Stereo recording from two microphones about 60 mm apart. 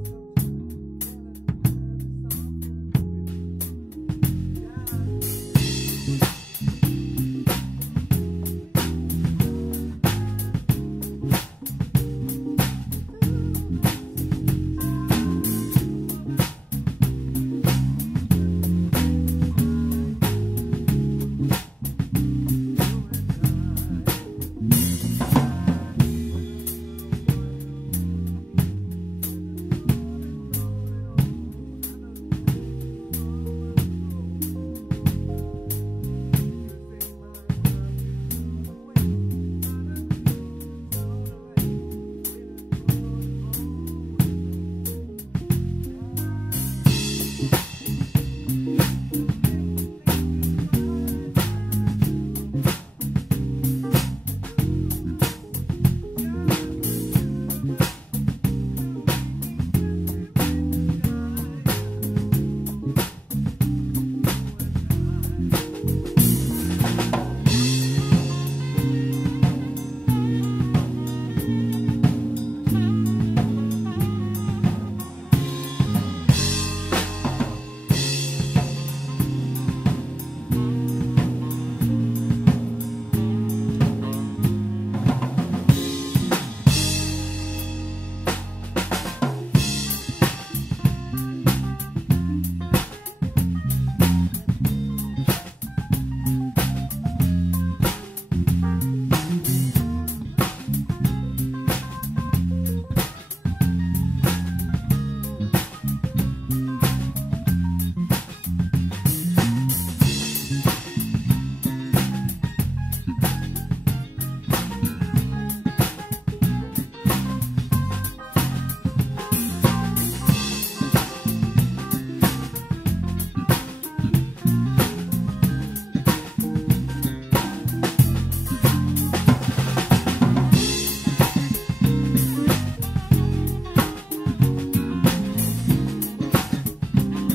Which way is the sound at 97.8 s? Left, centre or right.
Centre.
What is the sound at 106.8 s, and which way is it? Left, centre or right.
Music, left.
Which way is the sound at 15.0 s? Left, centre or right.
Left.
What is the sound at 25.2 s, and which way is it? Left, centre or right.
Drum kit, centre.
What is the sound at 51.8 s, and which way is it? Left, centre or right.
Music, centre.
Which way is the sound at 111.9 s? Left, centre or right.
Centre.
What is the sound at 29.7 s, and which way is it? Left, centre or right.
Music, centre.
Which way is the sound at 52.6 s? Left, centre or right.
Left.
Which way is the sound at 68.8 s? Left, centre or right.
Centre.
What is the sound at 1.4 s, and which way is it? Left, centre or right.
Music, centre.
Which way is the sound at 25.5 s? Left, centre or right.
Left.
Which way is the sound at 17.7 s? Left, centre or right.
Centre.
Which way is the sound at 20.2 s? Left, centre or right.
Left.